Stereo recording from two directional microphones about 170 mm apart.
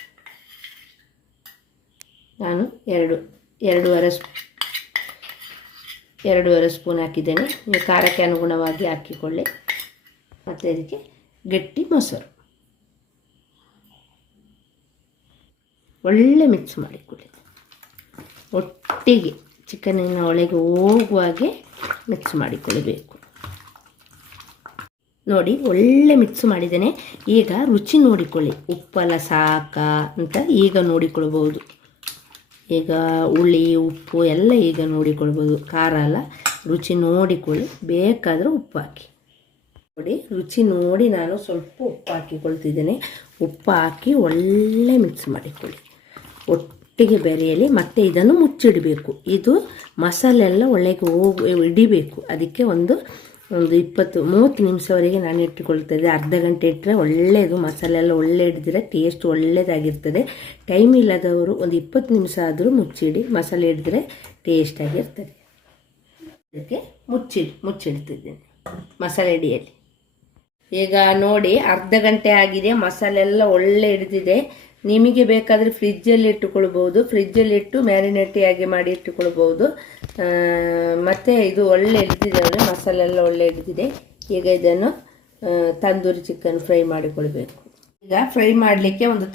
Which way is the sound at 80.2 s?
30° left (ahead or behind).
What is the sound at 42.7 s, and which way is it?
Speech, 40° left (ahead or behind).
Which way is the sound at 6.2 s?
35° left (ahead or behind).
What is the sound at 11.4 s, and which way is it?
Speech, 45° left (ahead or behind).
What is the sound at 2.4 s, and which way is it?
Speech, 45° left (ahead or behind).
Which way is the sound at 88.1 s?
50° left (ahead or behind).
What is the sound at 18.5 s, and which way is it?
Speech, 40° left (ahead or behind).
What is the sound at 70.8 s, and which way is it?
A woman's voice, 45° left (ahead or behind).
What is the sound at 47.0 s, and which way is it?
Speech, 35° left (ahead or behind).